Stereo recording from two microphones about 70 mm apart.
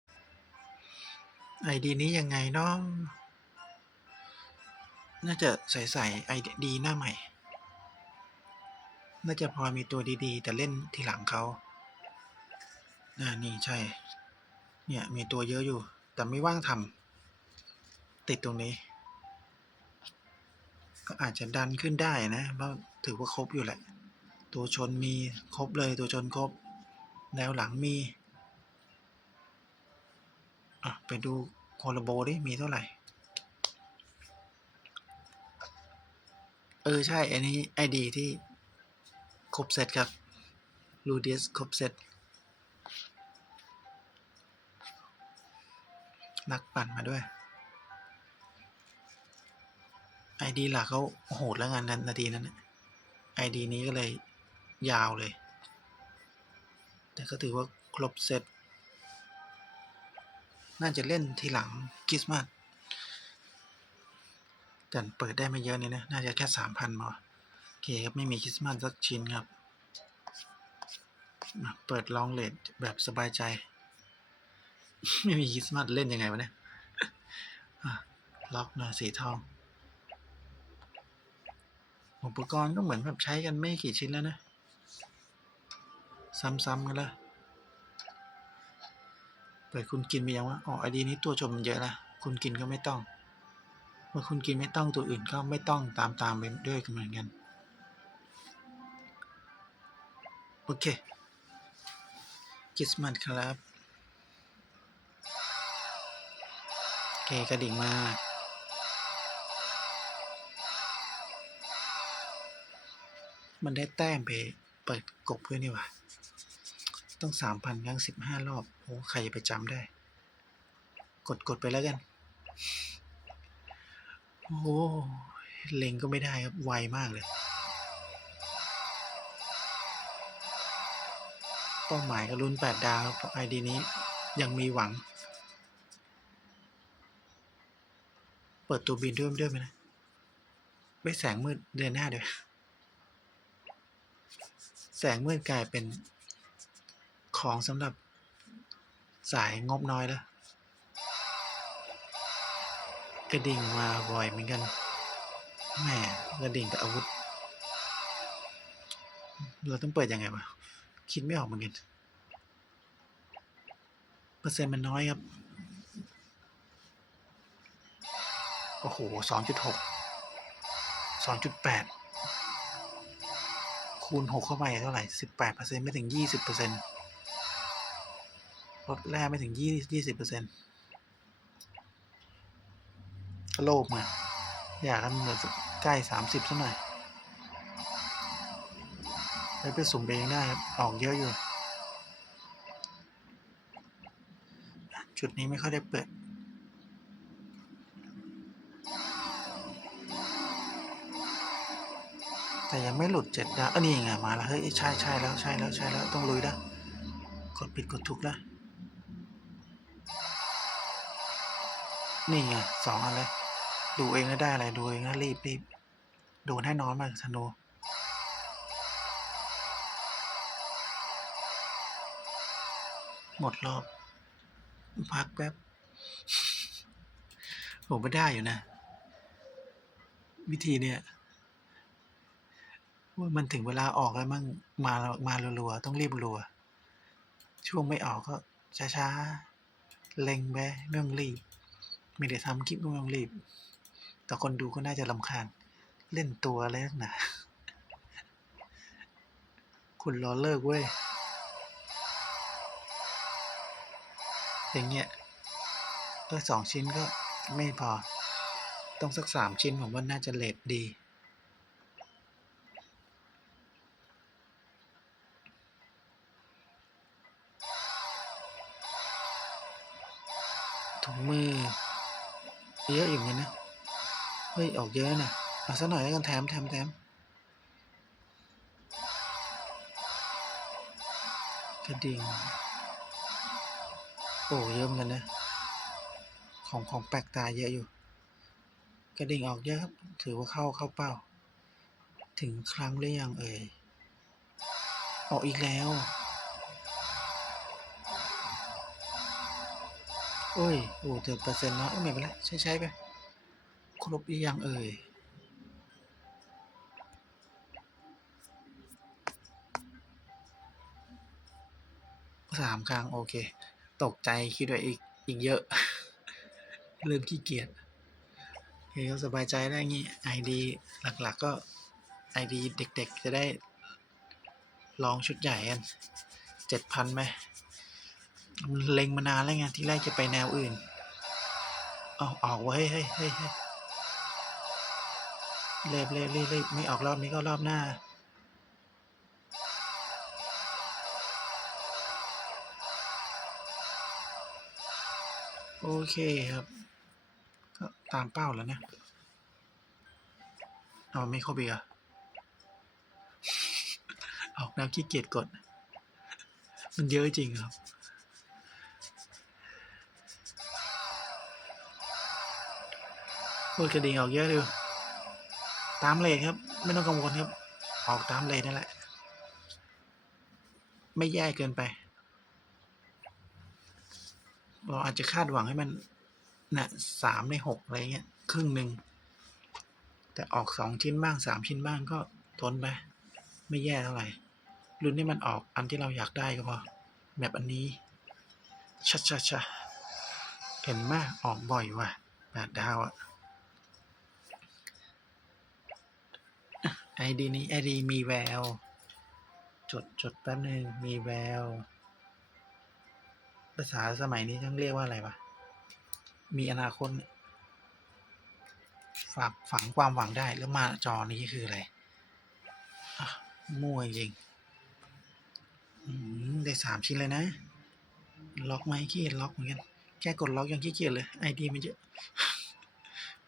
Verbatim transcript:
ไอดีนี้ยังไงเนาะน่าจะใส่ใส่ไอดีหน้าใหม่น่าจะพอมีตัวดีๆแต่เล่นทีหลังเขาอ่านี่ใช่เนี่ยมีตัวเยอะอยู่แต่ไม่ว่างทำติดตรงนี้ก็อาจจะดันขึ้นได้นะเพราะถือว่าครบอยู่แหละตัวชนมีครบเลยตัวชนครบแนวหลังมีอ่ะไปดูโคลาโบดิมีเท่าไหร่เออใช่อันนี้ไอดีที่ครบเซตครับลูเดียสครบเซตนักปั่นมาด้วยไอดีหลักเขาโหดแล้วงานนั้นนาทีนั้นไอดีนี้ก็เลยยาวเลยแต่ก็ถือว่าครบเซตน่าจะเล่นทีหลังคริสต์มาสแต่เปิดได้ไม่เยอะนี่นะน่าจะแค่ สามพัน พอโอเคครับไม่มีคริสต์มาสสักชิ้นครับเปิดลองเลทแบบสบายใจไม่มีคริสต์มาสเล่นยังไงวะเนี่ยล็อกมาสีทองอุปกรณ์ก็เหมือนแบบใช้กันไม่กี่ชิ้นแล้วนะซ้ำๆกันแล้วเปิดคุณกินไปยังว่าอ๋อไอดีนี้ตัวชมมันเยอะละคุณกินก็ไม่ต้องเมื่อคุณกินไม่ต้องตัวอื่นก็ไม่ต้องตามตามไปด้วยกันเหมือนกันโอเคคริสต์มาสครับโอเคกระดิ่งมามันได้แต้มไปเปิดกบเพื่อนนี่หว่าต้อง สามพัน ครั้งสิบห้ารอบโอ้ใครจะไปจำได้กดกดไปแล้วกันโอ้เล็งก็ไม่ได้ครับไวมากเลยเป้าหมายก็ลุ้นแปดดาวเพราะไอดีนี้ยังมีหวังเปิดตัวบินด้วยด้วยไหมนะไม่แสงมืดเดือนหน้าด้วยแสงมืดกลายเป็นของสำหรับสายงบน้อยแล้วกระดิ่งมาบ่อยเหมือนกันแหมกระดิ่งกับอาวุธเราต้องเปิดยังไงวะคิดไม่ออกเหมือนกันเปอร์เซ็นต์มันน้อยครับโอ้โห สองจุดหก สองจุดแปด คูณหกเข้าไปเท่าไหร่ สิบแปดเปอร์เซ็นต์ ไม่ถึง ยี่สิบเปอร์เซ็นต์ ลดแร่ไม่ถึง ยี่สิบเปอร์เซ็นต์ โลภมาอยากให้มันใกล้สามสิบซะหน่อยไปไปสุ่มเองได้ครับออกเยอะอยู่จุดนี้ไม่ค่อยได้เปิดแต่ยังไม่หลุดเจ็ดดาวอันนี้ไงมาแล้วเฮ้ยใช่ใช่แล้วใช่แล้วใช่แล้วต้องลุยแล้วกดผิดกดถูกแล้วนี่ไงสองอันเลยดูเองนะได้อะไรดูเองนะรีบรีบโดนให้นอนมาธนูหมดรอบพักแป๊บผมไม่ได้อยู่นะวิธีเนี่ย อุ๊ย มันถึงเวลาออกแล้วมั่ง มาแล้ว มารัว ๆ ต้องรีบรัว ช่วงไม่ออกก็ช้า ๆ เล็งไป ไม่ต้องรีบ มีแต่ทำคลิป ไม่ต้องรีบ แต่คนดูก็น่าจะรำคาญ เล่นตัวอะไรนักหนา คุณรอเลิกเว้ย อย่างเงี้ย เออ สอง ชิ้นก็ไม่พอ ต้องสัก สาม ชิ้น ผมว่าน่าจะเรตดี ถุงมือ เยอะอยู่เหมือนกันนะ เฮ้ย ออกเยอะน่ะ เอาสักหน่อยแล้วกัน แถม ๆ ๆ กระดิ่ง โอ้ เยอะเหมือนกันนะ ของ ของแปลกตาเยอะอยู่ กระดิ่งออกเยอะครับ ถือว่าเข้า เข้าเป้า ถึงครั้งหรือยังเอ่ย? ออกอีกแล้ว โอ๊ย โอ้ แต่เปอร์เซ็นต์น้อย เออ ไม่เป็นไร ใช้ ๆ ไป ครบหรือยังเอ่ย? สาม ครั้ง โอเค ตกใจ คิดว่าอีก อีกเยอะ เริ่มขี้เกียจ โอเค ก็สบายใจได้งี้ ไอดี หลัก ๆ ก็ไอดีเด็ก ๆ จะได้ ลองชุดใหญ่กัน เจ็ดพัน ไหม เล็งมานานแล้วไง ทีแรกจะไปแนวอื่น อ้าว ออกเว้ย เฮ้ย ๆ เร็ว ๆ ๆ ๆ ไม่ออกรอบนี้ก็รอบหน้า โอเคครับ ก็ตามเป้าแล้วนะ อ้าว ไม่ครบอีกเหรอ? ออกแนวขี้เกียจกด มันเยอะจริงครับ โอ้ย กระดิ่งออกเยอะอยู่ ตามเรตครับ ไม่ต้องกังวลครับ ออกตามเรตนั่นแหละ ไม่แย่เกินไป เราอาจจะคาดหวังให้มัน น่ะ สาม ใน หก อะไรเงี้ย ครึ่งหนึ่ง แต่ออก สอง ชิ้นบ้าง สาม ชิ้นบ้างก็ทนไป ไม่แย่เท่าไร ลุ้นให้มันออกอันที่เราอยากได้ก็พอ แบบอันนี้ ชะ ๆ ๆ เห็นไหม ออกบ่อยว่ะ แปด ดาวอะ ไอดีนี้ ไอดีมีแวว จด จดแป๊บหนึ่ง มีแวว ภาษาสมัยนี้ต้องเรียกว่าอะไรวะ มีอนาคต ฝากฝังความหวังได้ แล้วมาจอนี้คืออะไร อะ มั่วจริง อื้อฮือ ได้ สาม ชิ้นเลยนะ ล็อกไหม ขี้เกียจล็อกเหมือนกัน แค่กดล็อกยังขี้เกียจเลย ไอดีมันเยอะ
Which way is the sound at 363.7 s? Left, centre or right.
Centre.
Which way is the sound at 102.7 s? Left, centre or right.
Centre.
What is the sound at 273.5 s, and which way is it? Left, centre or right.
Music, left.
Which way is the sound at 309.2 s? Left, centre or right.
Centre.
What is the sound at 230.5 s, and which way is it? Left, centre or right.
Speech, centre.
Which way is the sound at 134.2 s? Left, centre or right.
Centre.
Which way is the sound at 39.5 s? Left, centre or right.
Centre.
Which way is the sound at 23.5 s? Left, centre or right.
Centre.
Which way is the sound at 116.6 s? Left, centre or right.
Centre.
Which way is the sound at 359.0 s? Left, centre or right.
Centre.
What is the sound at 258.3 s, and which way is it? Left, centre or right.
Music, centre.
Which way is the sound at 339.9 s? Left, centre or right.
Left.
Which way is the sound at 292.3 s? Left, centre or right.
Centre.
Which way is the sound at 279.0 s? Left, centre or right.
Left.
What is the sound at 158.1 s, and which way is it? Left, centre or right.
Music, centre.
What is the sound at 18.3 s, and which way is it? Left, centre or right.
Speech, centre.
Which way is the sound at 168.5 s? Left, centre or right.
Centre.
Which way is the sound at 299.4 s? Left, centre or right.
Left.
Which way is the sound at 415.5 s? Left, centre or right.
Centre.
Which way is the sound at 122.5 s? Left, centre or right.
Centre.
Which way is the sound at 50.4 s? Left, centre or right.
Centre.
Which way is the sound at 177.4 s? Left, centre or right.
Left.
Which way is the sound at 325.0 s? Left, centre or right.
Centre.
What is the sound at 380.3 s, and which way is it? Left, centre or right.
Speech, centre.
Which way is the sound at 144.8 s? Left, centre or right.
Centre.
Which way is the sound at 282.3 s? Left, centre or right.
Left.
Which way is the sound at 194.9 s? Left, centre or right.
Centre.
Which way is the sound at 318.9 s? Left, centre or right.
Centre.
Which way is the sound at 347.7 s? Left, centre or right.
Centre.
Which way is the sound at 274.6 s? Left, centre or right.
Centre.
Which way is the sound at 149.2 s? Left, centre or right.
Centre.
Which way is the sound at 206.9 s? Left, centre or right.
Centre.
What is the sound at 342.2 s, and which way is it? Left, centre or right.
Music, left.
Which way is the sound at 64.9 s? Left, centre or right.
Centre.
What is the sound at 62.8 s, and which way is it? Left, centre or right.
Music, centre.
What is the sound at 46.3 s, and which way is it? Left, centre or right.
Music, centre.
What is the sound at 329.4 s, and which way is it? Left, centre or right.
Speech, centre.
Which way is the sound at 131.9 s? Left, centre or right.
Centre.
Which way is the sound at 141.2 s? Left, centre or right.
Centre.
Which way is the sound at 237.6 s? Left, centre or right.
Centre.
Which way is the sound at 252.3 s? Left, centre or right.
Left.